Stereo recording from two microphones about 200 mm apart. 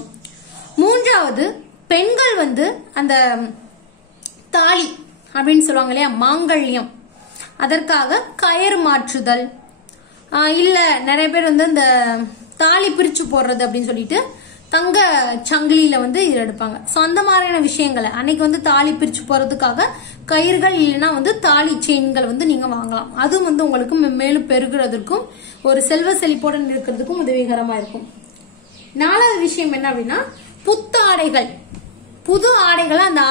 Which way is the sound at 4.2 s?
60° left (ahead or behind).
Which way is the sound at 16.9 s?
55° left (ahead or behind).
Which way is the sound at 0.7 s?
60° left (ahead or behind).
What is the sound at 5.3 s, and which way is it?
A woman's voice, 60° left (ahead or behind).